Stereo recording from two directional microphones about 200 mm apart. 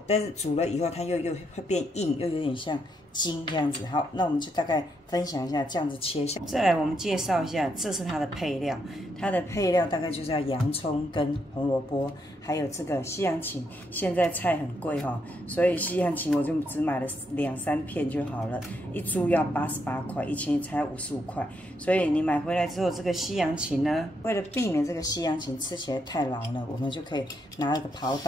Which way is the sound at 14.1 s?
10° left (ahead or behind).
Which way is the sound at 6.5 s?
Centre (ahead or behind).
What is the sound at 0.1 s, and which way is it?
Speech, 30° left (ahead or behind).